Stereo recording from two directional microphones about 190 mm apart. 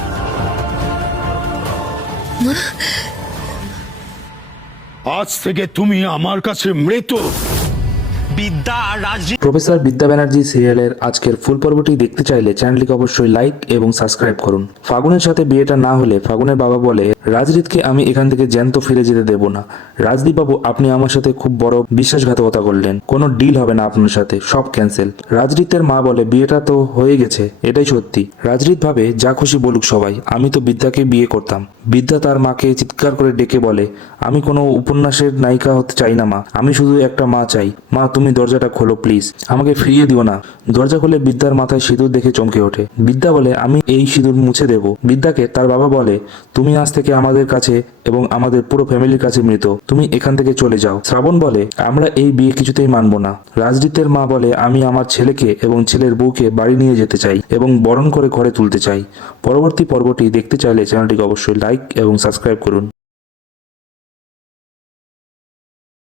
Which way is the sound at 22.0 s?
35° left (ahead or behind).